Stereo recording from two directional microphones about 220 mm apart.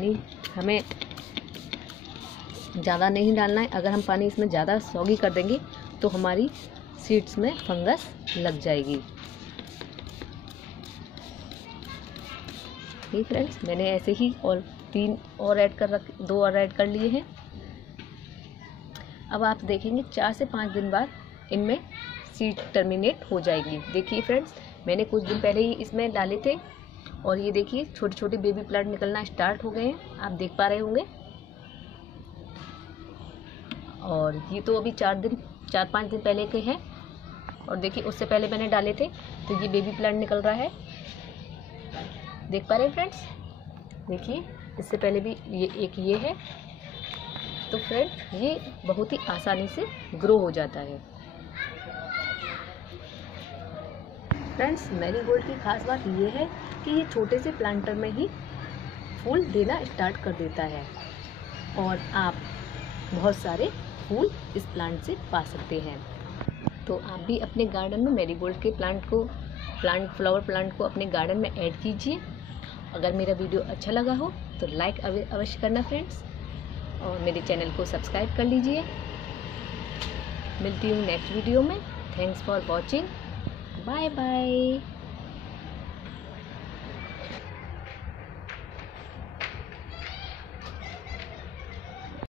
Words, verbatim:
हमें ज़्यादा नहीं डालना है। अगर हम पानी इसमें ज़्यादा सौगी कर देंगे तो हमारी सीड्स में फंगस लग जाएगी। ठीक फ्रेंड्स, मैंने ऐसे ही और तीन और ऐड कर रख दो और ऐड कर लिए हैं। अब आप देखेंगे चार से पाँच दिन बाद इनमें सीड टर्मिनेट हो जाएगी। देखिए फ्रेंड्स, मैंने कुछ दिन पहले ही इसमें डाले थे और ये देखिए छोटे छोटे बेबी प्लांट निकलना स्टार्ट हो गए हैं, आप देख पा रहे होंगे। और ये तो अभी चार दिन चार पाँच दिन पहले के हैं और देखिए उससे पहले मैंने डाले थे तो ये बेबी प्लांट निकल रहा है, देख पा रहे हैं फ्रेंड्स। देखिए इससे पहले भी ये एक ये है। तो फ्रेंड्स ये बहुत ही आसानी से ग्रो हो जाता है। फ्रेंड्स मैरीगोल्ड की खास बात ये है कि ये छोटे से प्लांटर में ही फूल देना स्टार्ट कर देता है और आप बहुत सारे फूल इस प्लांट से पा सकते हैं। तो आप भी अपने गार्डन में मैरीगोल्ड के प्लांट को प्लांट फ्लावर प्लांट को अपने गार्डन में ऐड कीजिए। अगर मेरा वीडियो अच्छा लगा हो तो लाइक अवश्य करना फ्रेंड्स और मेरे चैनल को सब्सक्राइब कर लीजिए। मिलती हूँ नेक्स्ट वीडियो में। Thanks for watching, bye bye.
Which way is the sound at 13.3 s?
15° left (ahead or behind).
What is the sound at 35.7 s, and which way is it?
A woman's voice, 5° left (ahead or behind).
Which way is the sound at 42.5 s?
15° left (ahead or behind).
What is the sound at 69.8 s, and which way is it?
A woman's voice, 20° left (ahead or behind).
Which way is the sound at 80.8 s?
25° left (ahead or behind).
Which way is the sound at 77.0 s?
25° left (ahead or behind).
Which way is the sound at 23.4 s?
10° left (ahead or behind).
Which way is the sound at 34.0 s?
20° left (ahead or behind).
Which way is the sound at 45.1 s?
10° left (ahead or behind).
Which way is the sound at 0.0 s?
5° right (ahead or behind).